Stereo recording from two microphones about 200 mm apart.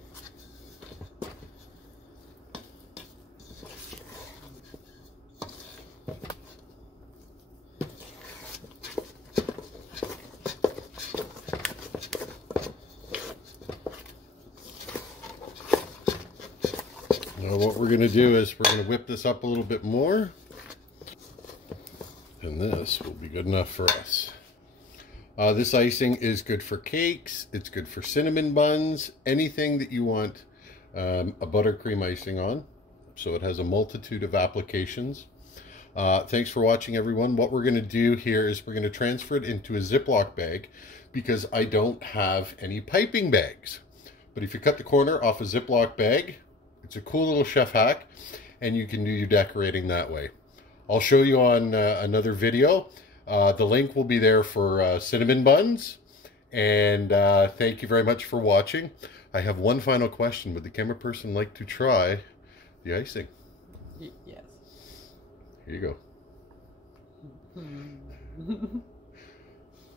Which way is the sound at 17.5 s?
35° left (ahead or behind).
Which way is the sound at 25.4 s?
40° left (ahead or behind).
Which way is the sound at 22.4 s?
30° left (ahead or behind).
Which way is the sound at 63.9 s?
5° right (ahead or behind).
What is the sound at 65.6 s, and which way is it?
Speech, 55° left (ahead or behind).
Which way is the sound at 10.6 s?
15° left (ahead or behind).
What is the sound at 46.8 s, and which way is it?
Speech, 40° left (ahead or behind).